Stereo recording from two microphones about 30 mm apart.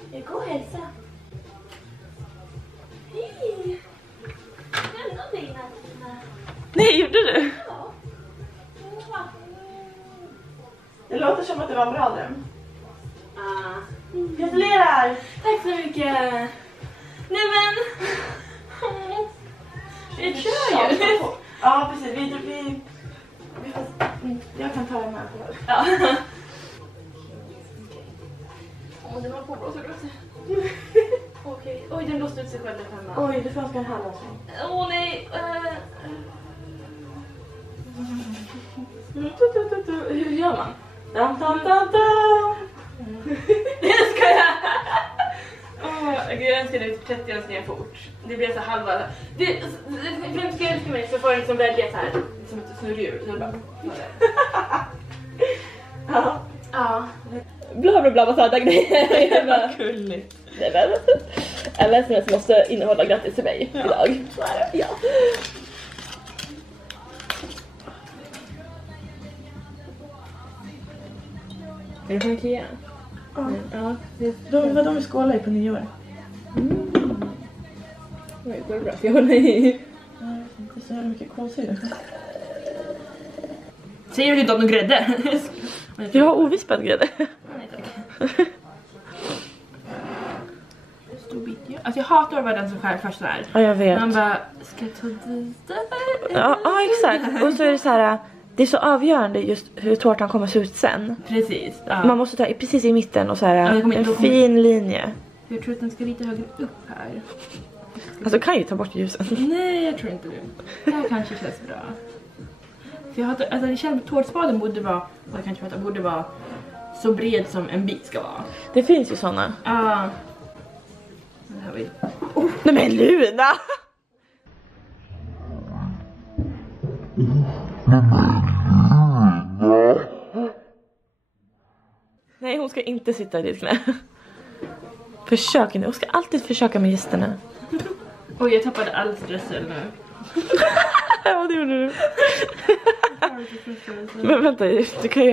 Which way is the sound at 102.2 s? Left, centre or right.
Right.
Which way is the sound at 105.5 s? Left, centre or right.
Centre.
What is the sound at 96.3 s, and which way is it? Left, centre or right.
A woman's voice, right.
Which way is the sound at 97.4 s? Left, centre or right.
Right.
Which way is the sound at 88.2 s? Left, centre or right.
Right.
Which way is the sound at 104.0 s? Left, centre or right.
Right.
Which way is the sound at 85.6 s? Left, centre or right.
Right.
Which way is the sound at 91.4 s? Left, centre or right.
Centre.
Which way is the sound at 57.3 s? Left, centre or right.
Centre.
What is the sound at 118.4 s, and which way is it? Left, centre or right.
A woman's voice, right.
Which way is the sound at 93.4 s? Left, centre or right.
Right.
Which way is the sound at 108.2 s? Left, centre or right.
Right.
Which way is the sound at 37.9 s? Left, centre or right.
Centre.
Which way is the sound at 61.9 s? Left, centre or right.
Centre.